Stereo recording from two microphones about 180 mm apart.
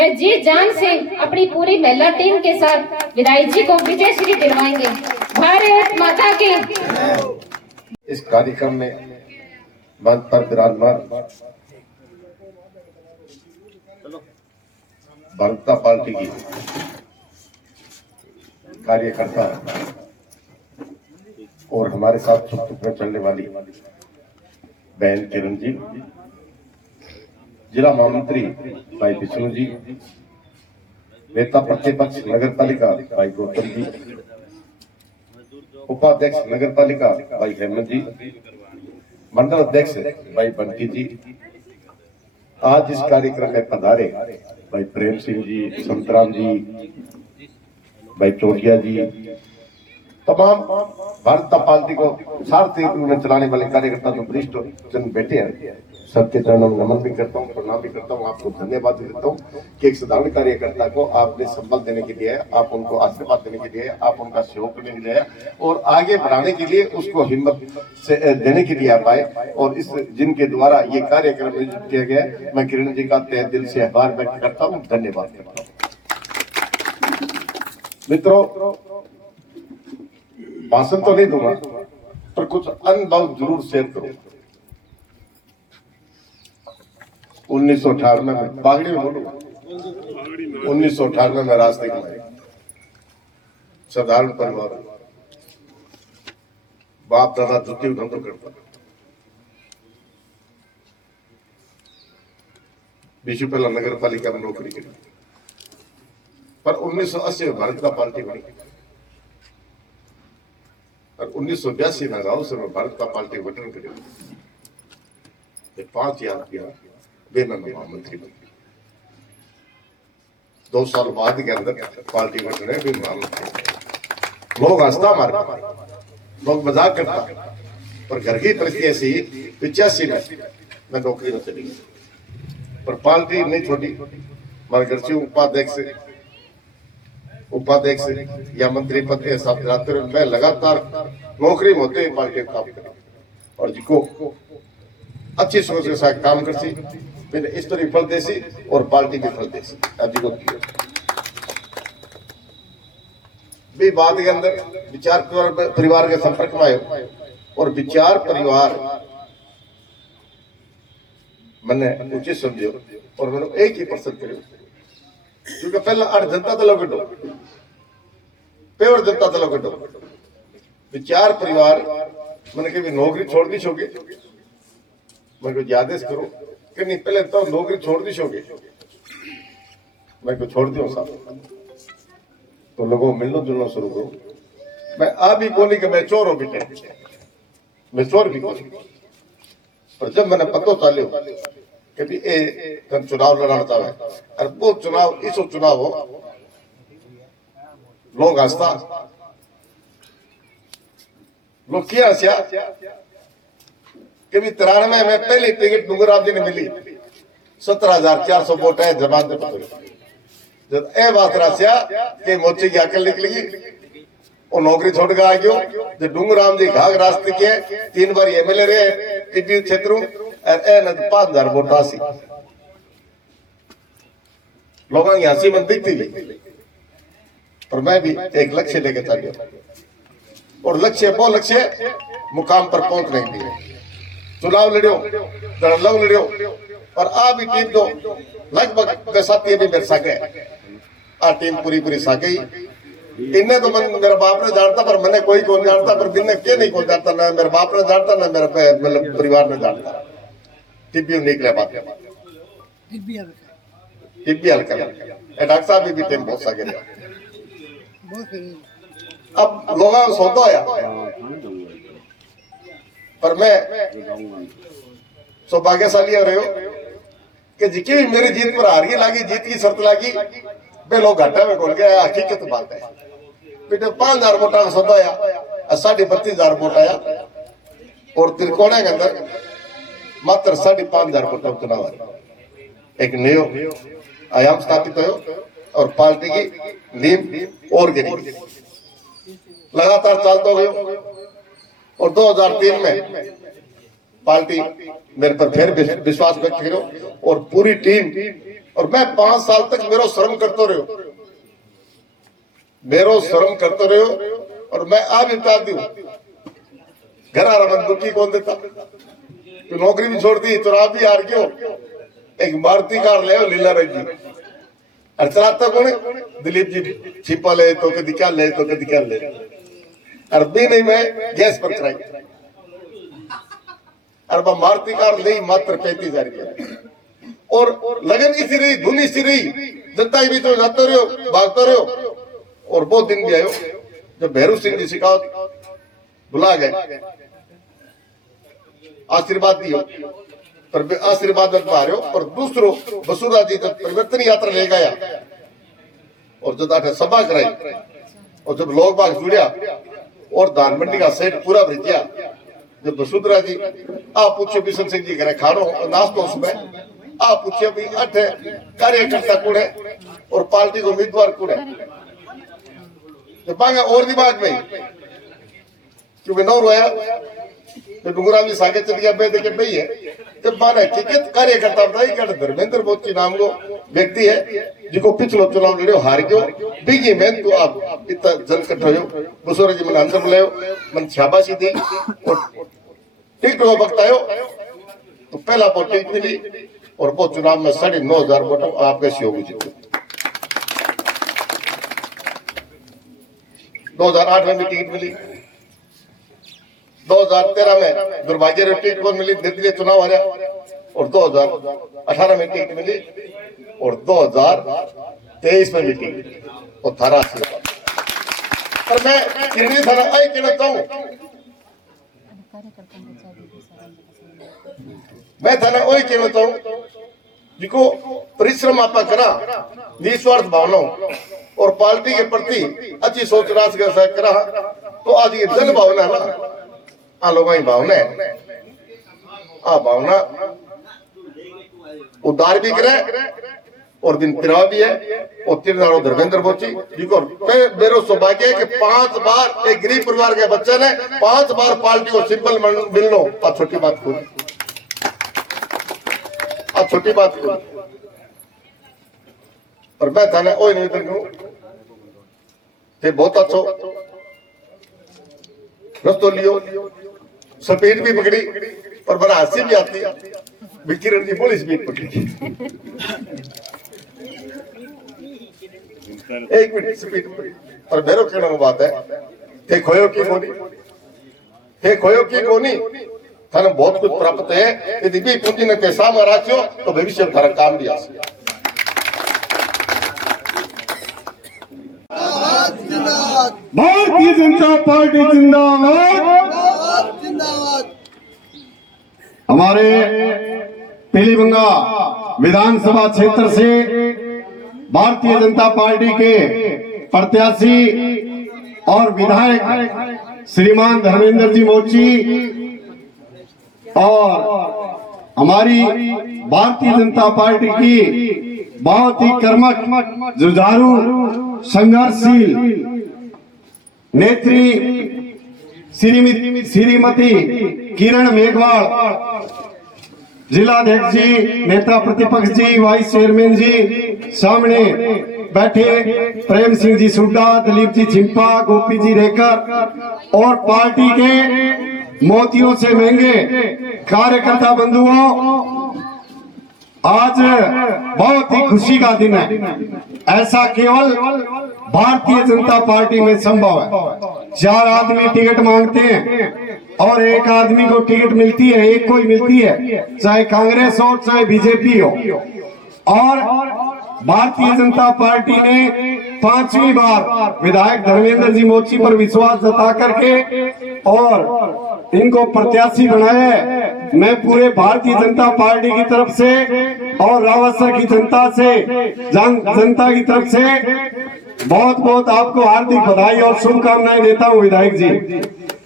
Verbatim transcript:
जी जान से अपनी पूरी महिला टीम के साथ विधायक जी को विजय श्री दिलवाएंगे। भारत माता की। इस कार्यक्रम में मंच पर विराजमान भारतीय पार्टी की कार्यकर्ता और हमारे साथ सुख में चलने वाली बहन किरण जी, जिला महामंत्री भाई विष्णु जी, नेता प्रतिपक्ष नगर पालिका भाई गौतम जी, उपाध्यक्ष नगर पालिका भाई हेमंत जी, मंडल अध्यक्ष भाई बंटी जी, आज इस कार्यक्रम में पधारे भाई प्रेम सिंह जी, संतराम जी, भाई चोटिया जी, तमाम भारतीय पार्टी को सारथी रूप में चलाने वाले कार्यकर्ता जो वरिष्ठ जन बैठे हैं, सबके चरणों में नमन भी करता हूँ, प्रणाम भी करता हूँ, आपको धन्यवाद भी देता हूँ कि एक साधारण कार्यकर्ता को आपने संबल देने के लिए, आप उनको आशीर्वाद देने के लिए, आप उनका सहयोग करने के लिए और आगे बढ़ाने के लिए उसको हिम्मत से देने के लिए आप आए। और इस जिनके द्वारा ये कार्यक्रम आयोजित किया गया, मैं किरण जी का तहे दिल से आभार व्यक्त करता हूँ, धन्यवाद करता हूँ। मित्रों, भाषण तो नहीं दूंगा पर कुछ अनुभव जरूर शेयर करूं। उन्नीस सौ अठानवे में बागड़ी में बोलूंगा उन्नीस सौ अठानवे में रास्ते में साधारण परिवार, बाप दादा जूती धंधो करता, बीच पहला नगर पालिका में नौकरी की, पर उन्नीस सौ अस्सी में भारतीय पार्टी बनी और उन्नीस सौ बयासी में राव से भारतीय पार्टी गठन करी। पांच याद किया बेनर महामंत्री बनी। दो साल बाद के अंदर पार्टी गठन है भी महामंत्री। लोग हंसता मारता, लोग मजाक करता, पर घर की परिस्थिति ऐसी पिचासी में मैं नौकरी में चली गई, पर पार्टी नहीं छोड़ी। हमारे घर से उपाध्यक्ष उपाध्यक्ष या मंत्री पद के साथ जाते रहे, मैं लगातार नौकरी में होते हुए पार्टी काम करी और जिसको अच्छी सोच के साथ काम कर सी, मैंने इस तरह फल देसी और पार्टी के फल देसी अभी को भी बात के अंदर विचार परिवार के संपर्क में आए और विचार परिवार मैंने उचित समझो और मैंने एक ही पसंद करो, क्योंकि पहला आठ जनता दल पेवर दिता चलो कटो भी चार परिवार मैंने कहा नौकरी छोड़ दी छोगे मैं को आदेश करो कि नहीं पहले तो नौकरी छोड़ दी छोगे मैं को छोड़ दियो साहब तो लोगों मिलना जुलना शुरू करो मैं आ भी बोली कि मैं चोर हूं बेटे मैं चोर भी कौन पर जब मैंने पतो चालियो कि भी ए चुनाव लड़ना चाहे और वो चुनाव इसो चुनाव हो लोग हंसता लोग क्या हंसिया कि भी तिरानवे में पहली टिकट डूंगराव जी ने मिली सत्रह हजार चार सौ वोट है जमात ने पकड़ी जब ए बात रहा कि मोची की अकल निकली वो नौकरी छोड़ के आ गयो जो डूंगराम जी घाघ रास्ते के तीन बार एमएलए रहे टिड्डी क्षेत्र और ए न पांच हजार वोट आसी लोगों की हंसी मन दिखती भी पर मैं भी एक लक्ष्य लेके चल और लक्ष्य वो लक्ष्य मुकाम पर पहुंचने के लिए चुनाव लड़ियो लड़ो लड़ियो और आ भी टीम तो लगभग बेसाती भी मेरे साके आ टीम पूरी पूरी साके इन्हें तो मन मेरा बाप ने जानता पर मैंने कोई कौन जानता पर बिन्ने के नहीं कौन जानता ना मेरे बाप ने जानता ना मेरा मतलब परिवार ने जानता टिब्बी निकले बात टिब्बी हल्का डॉक्टर साहब भी टीम बहुत साके अब लोगों को सौदा आया पर मैं सौभाग्यशाली रहे हो कि जिकी भी मेरी जीत पर हार लगी जीत की शर्त लगी वे लोग घाटा में खोल गया हकीकत बात है बेटे पांच हजार वोटा का सौदा आया साढ़े बत्तीस हजार वोट आया और त्रिकोणे के अंदर मात्र साढ़े पांच हजार वोटा चुनाव आया एक नयो आयाम स्थापित हो और पार्टी की नींव और गिरी लगातार चलता गयो और दो हजार तीन में पार्टी मेरे पर फिर विश्वास व्यक्त करो और पूरी टीम और मैं पांच साल तक मेरा श्रम करते रहो मेरो शर्म करते रहो और मैं आ भी बता दू घर आ रहा दुखी कौन देता तो नौकरी भी छोड़ दी तो आप भी हार क्यों एक मारुति कार ले लीला रेड्डी और चलाता कौन है दिलीप जी छिपा ले तो कभी क्या ले तो कभी क्या ले और भी नहीं मैं गैस पर कराई और वह मारुति कार ले मात्र पैंतीस हजार की और लगन इसी रही धुनी सी रही जनता भी तो जाते रहो भागते रहो और बहुत दिन भी आयो जब भैरू सिंह जी शिकावत बुला गए आशीर्वाद दियो पर आशीर्वाद मारो और दूसरो बसुरा जी जब परिवर्तन यात्रा ले गया और जब आठे सभा कराई और जब लोग बाग जुड़िया और धान मंडी का सेट पूरा भेजा जब वसुंधरा जी आप पूछो बिशन सिंह जी करे खानो नाश्तो उसमें आप पूछे भी अठे कार्यकर्ता कौन है और पार्टी को उम्मीदवार कौन है तो पाएंगे और दिमाग में क्योंकि नौ रोया तो डुंगराली सागे चल गया मैं देखे भाई है जब माना कित कार्यकर्ता बताई क्या धर्मेंद्र मोची नाम को व्यक्ति है जिसको पिछलो चुनाव लड़ो हार गयो बिगी मेहनत को आप इतना जन कट हो बसोरा जी मैंने अंदर बुलायो मन शाबाशी दी और टिकट को वक्त आयो तो पहला वोट टिकट मिली और वो चुनाव में साढ़े नौ हजार वोट आपके सहयोग जीते दो हजार आठ में भी टिकट मिली दो हजार तेरह में दुर्भाग्य से टिकट को मिली दिल्ली चुनाव हारा और दो हजार अठारह में टिकट मिली और दो हजार तेईस में भी टिकट और थारा पर मैं किरणी थाना आई कहना चाहूं मैं थाना वही कहना चाहूं जिको परिश्रम आपा करा निस्वार्थ भावना और पार्टी के प्रति अच्छी सोच रास करा तो आज ये जन भावना है ना आ लोगों की भावना है आ भावना उद्धार भी करे और दिन तिरवा भी है और तिरदारो धर्मेंद्र पहुंची जिको मेरा सौभाग्य है कि पांच बार एक गरीब परिवार के बच्चे ने पांच बार पार्टी को सिंपल मिलनो आ छोटी बात को आ छोटी बात को और मैं थाने ओ निवेदन करूं ते बहुत अच्छो रस्तो लियो स्पीड भी पकड़ी पर बड़ा हंसी भी आती विकिरण की पुलिस भी पकड़ी एक मिनट स्पीड पकड़ी और मेरो कहने की बात है थे खोयो की कोनी थे खोयो की कोनी थाने बहुत कुछ प्राप्त है यदि भी पूंजी ने के सामने राखियो तो भविष्य में थारा काम भी आ सके भारतीय जनता पार्टी जिंदाबाद हमारे पीलीबंगा विधानसभा क्षेत्र से भारतीय जनता पार्टी के प्रत्याशी और विधायक श्रीमान धर्मेंद्र जी मोची और हमारी भारतीय जनता पार्टी की बहुत ही कर्मठ जुझारू संघर्षशील नेत्री श्रीमती किरण मेघवाल जिलाध्यक्ष जी नेता प्रतिपक्ष जी वाइस चेयरमैन जी सामने बैठे प्रेम सिंह जी सुड्डा दिलीप जी छिंपा गोपी जी रेकर और पार्टी के मोतियों से महंगे कार्यकर्ता बंधुओं आज बहुत ही खुशी का दिन है। ऐसा केवल भारतीय जनता पार्टी में संभव है। चार आदमी टिकट मांगते हैं और एक आदमी को टिकट मिलती है, एक कोई मिलती है, चाहे कांग्रेस हो चाहे बीजेपी हो। और भारतीय जनता पार्टी ने पांचवी बार विधायक धर्मेंद्र जी मोची पर विश्वास जता करके और इनको प्रत्याशी बनाया है। मैं पूरे भारतीय जनता पार्टी की तरफ से और रावतसर की जनता से जन, जनता की तरफ से बहुत बहुत आपको हार्दिक बधाई और शुभकामनाएं देता हूं विधायक जी।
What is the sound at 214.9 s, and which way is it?
A man's voice, 60° left (ahead or behind).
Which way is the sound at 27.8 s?
55° left (ahead or behind).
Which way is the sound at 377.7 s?
35° left (ahead or behind).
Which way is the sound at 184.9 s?
60° left (ahead or behind).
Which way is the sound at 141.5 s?
45° left (ahead or behind).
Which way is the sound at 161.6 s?
60° left (ahead or behind).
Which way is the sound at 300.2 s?
40° left (ahead or behind).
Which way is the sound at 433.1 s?
55° left (ahead or behind).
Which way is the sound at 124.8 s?
65° left (ahead or behind).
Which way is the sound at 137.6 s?
60° left (ahead or behind).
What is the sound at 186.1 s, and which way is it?
A man's voice, 40° left (ahead or behind).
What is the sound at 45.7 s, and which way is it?
A man's voice, 70° left (ahead or behind).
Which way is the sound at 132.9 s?
55° left (ahead or behind).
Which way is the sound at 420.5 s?
55° left (ahead or behind).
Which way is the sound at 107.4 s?
45° left (ahead or behind).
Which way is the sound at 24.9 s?
50° left (ahead or behind).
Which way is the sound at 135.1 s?
55° left (ahead or behind).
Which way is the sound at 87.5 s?
40° left (ahead or behind).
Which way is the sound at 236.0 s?
45° left (ahead or behind).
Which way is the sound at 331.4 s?
40° left (ahead or behind).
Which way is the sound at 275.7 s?
40° left (ahead or behind).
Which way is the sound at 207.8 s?
45° left (ahead or behind).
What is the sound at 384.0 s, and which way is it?
Chatter, 50° left (ahead or behind).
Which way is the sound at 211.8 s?
55° left (ahead or behind).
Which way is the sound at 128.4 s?
55° left (ahead or behind).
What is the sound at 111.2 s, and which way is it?
Speech, 50° left (ahead or behind).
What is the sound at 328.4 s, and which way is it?
A man's voice, 40° left (ahead or behind).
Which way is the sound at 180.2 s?
50° left (ahead or behind).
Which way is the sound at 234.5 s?
60° left (ahead or behind).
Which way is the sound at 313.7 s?
40° left (ahead or behind).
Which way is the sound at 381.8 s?
30° right (ahead or behind).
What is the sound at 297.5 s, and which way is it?
A man's voice, 55° left (ahead or behind).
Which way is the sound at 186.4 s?
50° left (ahead or behind).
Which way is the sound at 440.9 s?
55° left (ahead or behind).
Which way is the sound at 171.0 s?
55° left (ahead or behind).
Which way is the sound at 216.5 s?
60° left (ahead or behind).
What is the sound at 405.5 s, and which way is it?
A man's voice, 40° left (ahead or behind).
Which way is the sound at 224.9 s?
40° left (ahead or behind).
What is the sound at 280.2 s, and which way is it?
A man's voice, 65° left (ahead or behind).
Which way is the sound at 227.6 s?
35° left (ahead or behind).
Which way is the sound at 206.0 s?
40° left (ahead or behind).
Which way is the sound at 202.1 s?
60° left (ahead or behind).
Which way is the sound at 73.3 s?
55° left (ahead or behind).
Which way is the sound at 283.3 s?
40° left (ahead or behind).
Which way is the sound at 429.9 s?
30° left (ahead or behind).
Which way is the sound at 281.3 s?
40° left (ahead or behind).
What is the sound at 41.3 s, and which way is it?
A man's voice, 55° left (ahead or behind).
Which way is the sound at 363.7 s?
25° left (ahead or behind).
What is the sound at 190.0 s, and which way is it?
A man's voice, 45° left (ahead or behind).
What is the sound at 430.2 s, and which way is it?
A man's voice, 50° left (ahead or behind).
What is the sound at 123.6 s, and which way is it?
Typewriter, 55° left (ahead or behind).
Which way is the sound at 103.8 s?
50° left (ahead or behind).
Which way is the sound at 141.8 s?
60° left (ahead or behind).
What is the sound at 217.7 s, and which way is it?
Speech, 60° left (ahead or behind).